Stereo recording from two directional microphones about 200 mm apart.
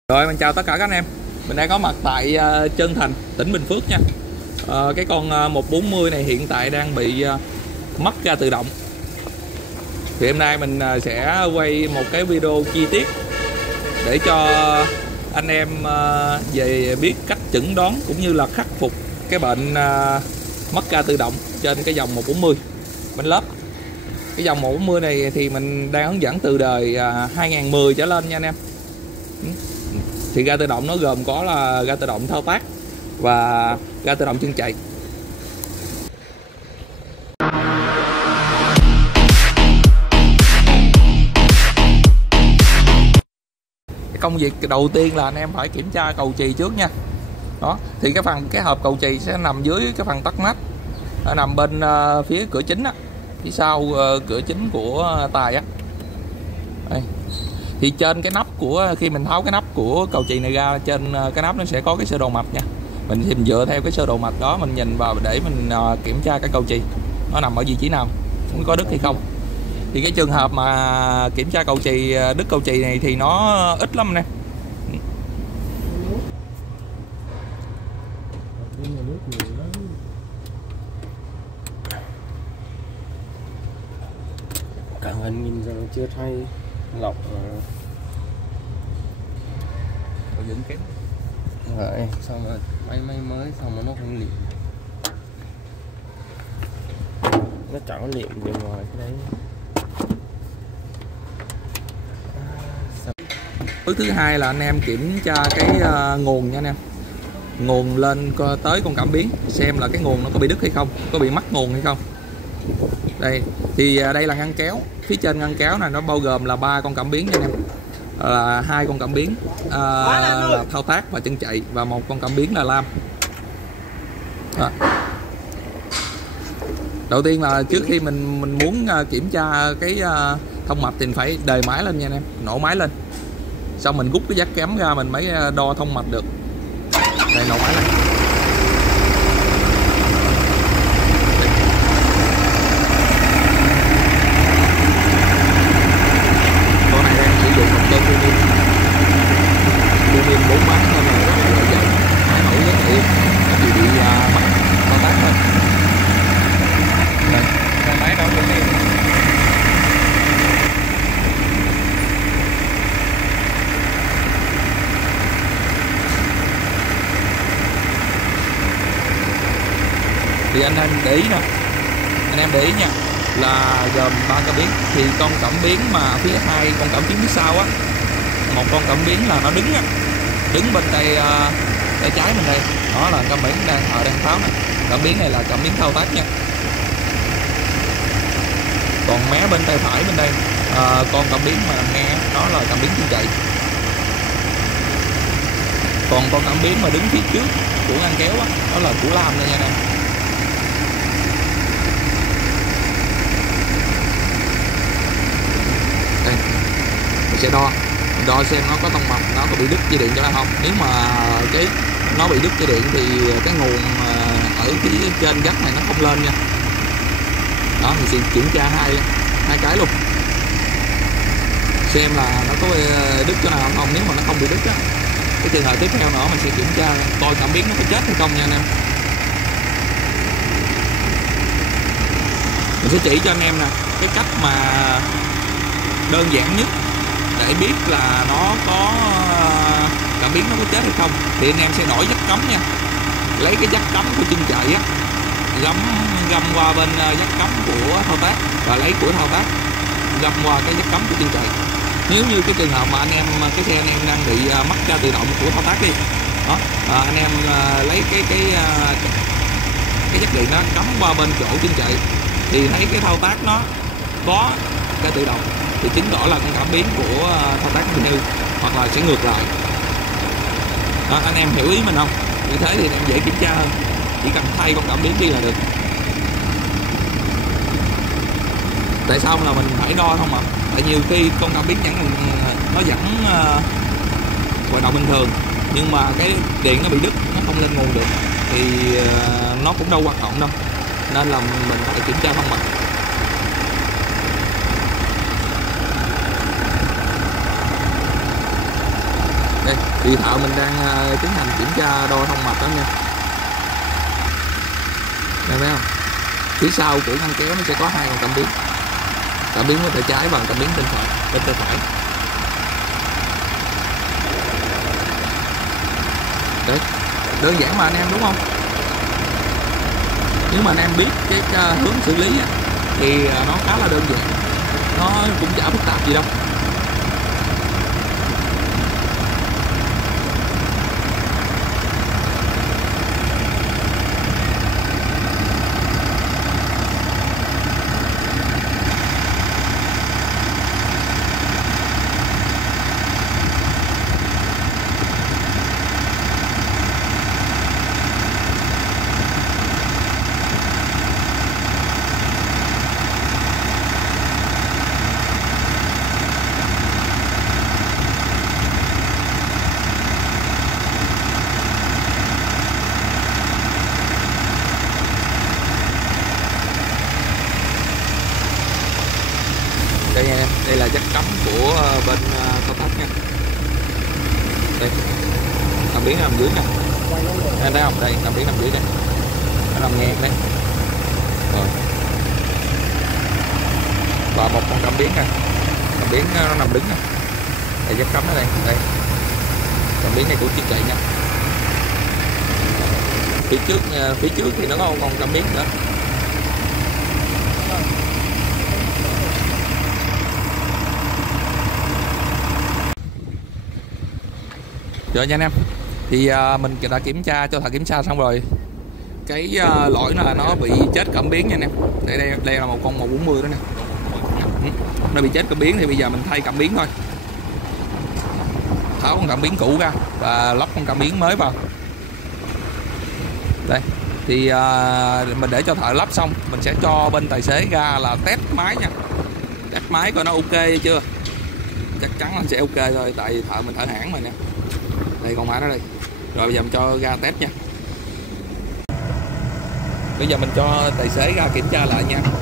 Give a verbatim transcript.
Rồi mình chào tất cả các anh em. Mình đang có mặt tại uh, Trân Thành, tỉnh Bình Phước nha. uh, Cái con uh, một bốn mươi này hiện tại đang bị uh, mất ra tự động. Thì hôm nay mình uh, sẽ quay một cái video chi tiết để cho anh em uh, về biết cách chẩn đoán cũng như là khắc phục cái bệnh uh, mất ca tự động trên cái dòng một bốn mươi bên lớp. Cái dòng một bốn mươi này thì mình đang hướng dẫn từ đời uh, hai nghìn mười trở lên nha anh em. Thì ga tự động nó gồm có là ga tự động thao tác và ga tự động chân chạy. Công việc đầu tiên là anh em phải kiểm tra cầu chì trước nha. Đó, thì cái phần cái hộp cầu chì sẽ nằm dưới cái phần tắt mát, nó nằm bên uh, phía cửa chính á, phía sau uh, cửa chính của uh, tài á. Đây. Thì trên cái nắp của khi mình tháo cái nắp của cầu chì này ra, trên cái nắp nó sẽ có cái sơ đồ mạch nha. Mình thì mình dựa theo cái sơ đồ mạch đó mình nhìn vào để mình uh, kiểm tra cái cầu chì nó nằm ở vị trí nào, không có đứt hay không. Thì cái trường hợp mà kiểm tra cầu chì đứt cầu chì này thì nó ít lắm nè. Cả hình nhìn giờ chưa thay lọc bảo dưỡng kém rồi, xong rồi máy máy mới xong rồi nó không liệm, nó chẳng có liệm bên ngoài cái đấy. Bước thứ hai là anh em kiểm tra cái uh, nguồn nha anh em. Nguồn lên tới con cảm biến xem là cái nguồn nó có bị đứt hay không, có bị mắc nguồn hay không. Đây thì uh, đây là ngăn kéo. Phía trên ngăn kéo này nó bao gồm là ba con cảm biến nha anh em. Là hai con cảm biến uh, là thao tác và chân chạy, và một con cảm biến là lam. Đó. Đầu tiên là trước khi mình mình muốn uh, kiểm tra cái uh, thông mạch thì mình phải đề máy lên nha anh em, nổ máy lên. Xong mình rút cái jack kém ra mình mới đo thông mạch được. Đây, nổ máy lên. Con này đang sử dụng động cơ Tuning Tuning bốn máy nên là rất là dày, máy nổi rất là yếu, nó chỉ bị uh, mất thao tác thôi. Đây, cái máy đó cũng này. Thì anh em để ý nè, anh em để ý nha, là gồm ba cảm biến. Thì con cảm biến mà phía hai con cảm biến phía sau á, một con cảm biến là nó đứng á, đứng bên tay uh, tay trái mình đây, đó là cảm biến đang ở đang tháo nè. Cảm biến này là cảm biến thao tác nha. Còn mé bên tay phải bên đây, uh, con cảm biến mà nghe đó là cảm biến chân chạy. Còn con cảm biến mà đứng phía trước của ngăn kéo á, đó là của lam đây nha anh em. Đây, mình sẽ đo mình đo xem nó có thông mạch, nó có bị đứt dây điện cho hay không. Nếu mà cái nó bị đứt dây điện thì cái nguồn ở phía trên gắt này nó không lên nha. Đó, mình sẽ kiểm tra hai hai cái luôn, xem là nó có đứt cho nào không. Nếu mà nó không bị đứt á, cái trường hợp tiếp theo nữa mình sẽ kiểm tra coi cảm biến nó có chết hay không nha anh em. Mình sẽ chỉ cho anh em nè cái cách mà đơn giản nhất để biết là nó có cảm biến nó có chết hay không thì anh em sẽ đổi dắt cắm nha. Lấy cái dắt cắm của chân chạy á, gắm găm qua bên dắt cắm của thao tác và lấy của thao tác găm qua cái dắt cắm của chân chạy. Nếu như cái trường hợp mà anh em cái xe anh em đang bị mất ga tự động của thao tác đi đó, à, anh em à, lấy cái cái cái, cái dắt điện nó cắm qua bên chỗ chân chạy thì thấy cái thao tác nó có ga tự động thì chứng tỏ là con cảm biến của thao tác nó hư, hoặc là sẽ ngược lại đó. Anh em hiểu ý mình không? Như thế thì anh em dễ kiểm tra hơn, chỉ cần thay con cảm biến đi là được. Tại sao là mình phải đo không ạ? Tại nhiều khi con cảm biến vẫn nó vẫn uh, hoạt động bình thường nhưng mà cái điện nó bị đứt, nó không lên nguồn được thì uh, nó cũng đâu hoạt động đâu, nên là mình phải kiểm tra phân mạch. Đây, thì thợ mình đang uh, tiến hành kiểm tra đo thông mạch đó nha. Đây thấy không? Phía sau của ngăn kéo nó sẽ có hai con cảm biến, cảm biến bên tay trái và cảm biến bên phải bên tay phải. Đấy, đơn giản mà anh em, đúng không? Nếu mà anh em biết cái, cái hướng xử lý á, thì nó khá là đơn giản, nó cũng chả phức tạp gì đâu. Đây nha, đây là dắt cắm của bên thao tác nha. Đây, cảm biến nằm dưới nè, anh thấy không? Đây, cảm biến nằm dưới đây, nó nằm ngang đấy. Rồi. Và một con cảm biến nè, cảm biến nó nằm đứng nè. Đây dắt cắm ở đây, đây. Cảm biến này của chiếc chạy nha. Phía trước, phía trước thì nó có con cảm biến nữa. Rồi nha anh em, thì uh, mình đã kiểm tra cho thợ kiểm tra xong rồi. Cái uh, lỗi là nó bị chết cảm biến nha anh em. Đây đây đây là một con một bốn mươi đó nè. Ừ. Nó bị chết cảm biến thì bây giờ mình thay cảm biến thôi. Tháo con cảm biến cũ ra và lắp con cảm biến mới vào. Đây, thì uh, mình để cho thợ lắp xong, mình sẽ cho bên tài xế ra là test máy nha. Test máy coi nó ok chưa. Chắc chắn là sẽ ok thôi, tại thợ mình ở hãng mà nè. Đây con máy đó đây. Rồi bây giờ mình cho ra test nha. Bây giờ mình cho tài xế ra kiểm tra lại nha.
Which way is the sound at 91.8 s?
45° left (ahead or behind).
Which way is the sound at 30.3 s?
20° right (ahead or behind).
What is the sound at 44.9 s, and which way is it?
Speech, 30° right (ahead or behind).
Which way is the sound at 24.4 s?
20° right (ahead or behind).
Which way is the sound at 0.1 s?
10° right (ahead or behind).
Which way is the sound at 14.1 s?
30° right (ahead or behind).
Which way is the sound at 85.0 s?
25° left (ahead or behind).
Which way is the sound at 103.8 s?
15° right (ahead or behind).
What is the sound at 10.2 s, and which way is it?
Speech, 25° right (ahead or behind).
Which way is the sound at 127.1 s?
20° right (ahead or behind).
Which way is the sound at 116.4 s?
20° right (ahead or behind).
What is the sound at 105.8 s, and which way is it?
Speech, 15° right (ahead or behind).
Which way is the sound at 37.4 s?
Centre (ahead or behind).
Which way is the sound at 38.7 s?
Centre (ahead or behind).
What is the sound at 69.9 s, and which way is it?
A man's voice, 20° right (ahead or behind).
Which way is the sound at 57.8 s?
25° right (ahead or behind).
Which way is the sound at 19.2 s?
15° right (ahead or behind).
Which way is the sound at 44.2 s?
15° right (ahead or behind).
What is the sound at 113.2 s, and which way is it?
Speech, 15° right (ahead or behind).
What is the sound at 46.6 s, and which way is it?
Speech, 20° right (ahead or behind).